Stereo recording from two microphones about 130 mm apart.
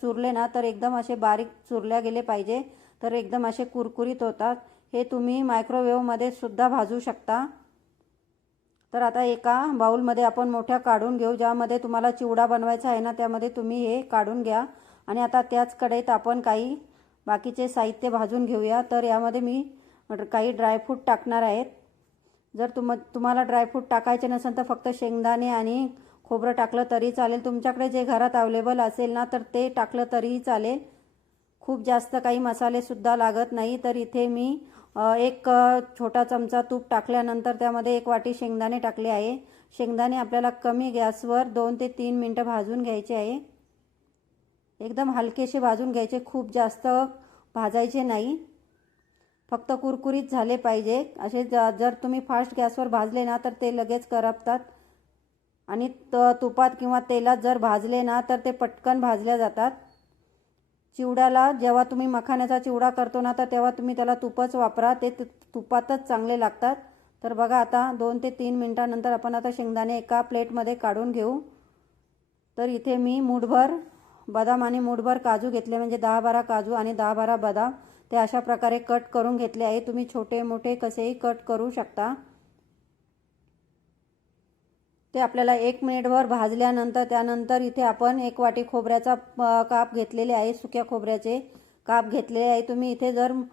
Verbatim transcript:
चुरले ना तर एकदम असे बारीक चुरल्या गेले पाहिजे, तर एकदम असे कुरकुरीत होतात। हे तुम्ही मायक्रोवेव्हमध्ये सुद्धा भाजू शकता। तर आता एका बाउलमध्ये आपण मोठ्या काढून घेऊ, ज्यामध्ये तुम्हाला चिवडा बनवायचा आहे ना त्यामध्ये तुम्ही हे काढून घ्या। आणि आता त्याच कढईत आपण काही बाकीचे साहित्य भाजून घेऊया। तर यामध्ये मी काही ड्रायफ्रूट टाकणार आहेत। जर तुम तुम्हाला ड्रायफ्रूट टाकायचे नसेल तर फक्त शेंगदाणे आणि खोबरं टाकलं तरी चालेल। तुमच्याकडे जे घरात अवेलेबल असेल ना तर ते टाकलं तरीही चालेल। खूप जास्त काही मसालेसुद्धा लागत नाही। तर इथे मी एक छोटा चमचा तूप टाकल्यानंतर त्यामध्ये एक वाटी शेंगदाणे टाकले आहे। शेंगदाणे आपल्याला कमी गॅसवर दोन ते तीन मिनटं भाजून घ्यायचे आहे। एकदम हलकेसे भाजून घ्यायचे, खूप जास्त भाजायचे नाही, फक्त कुरकुरीत झाले पाहिजे असे। जर तुम्ही फास्ट गॅसवर भाजले ना तर ते लगेच करपतात आणि तुपात किंवा तेलात जर भाजले ना तर ते पटकन भाजल्या जातात। चिवड्याला जेव्हा तुम्ही मखाण्याचा चिवडा करतो ना तर तेव्हा तुम्ही त्याला तुपच वापरा, ते तुपातच चांगले लागतात। तर बघा आता दोन ते तीन मिनिटांनंतर आपण आता शेंगदाणे एका प्लेटमध्ये काढून घेऊ। तर इथे मी मूठभर बदाम आणि मूठभर काजू घेतले, म्हणजे दहा बारा काजू आणि दहा बारा बदाम ते अशा प्रकारे कट करून घेतले आहे। तुम्ही छोटे मोठे कसेही कट करू शकता। ते आपल्याला एक मिनिटभर भाजल्यानंतर त्यानंतर इथे आपण एक वाटी खोबऱ्याचा काप घेतलेले आहे, सुक्या खोबऱ्याचे काप घेतलेले आहे। तुम्ही इथे जर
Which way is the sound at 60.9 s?
25° right (ahead or behind).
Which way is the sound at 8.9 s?
20° right (ahead or behind).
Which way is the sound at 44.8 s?
15° right (ahead or behind).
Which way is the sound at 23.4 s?
25° right (ahead or behind).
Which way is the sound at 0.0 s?
15° right (ahead or behind).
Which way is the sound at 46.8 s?
20° right (ahead or behind).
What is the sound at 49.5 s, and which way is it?
Speech, 25° right (ahead or behind).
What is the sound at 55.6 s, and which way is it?
Speech, 20° right (ahead or behind).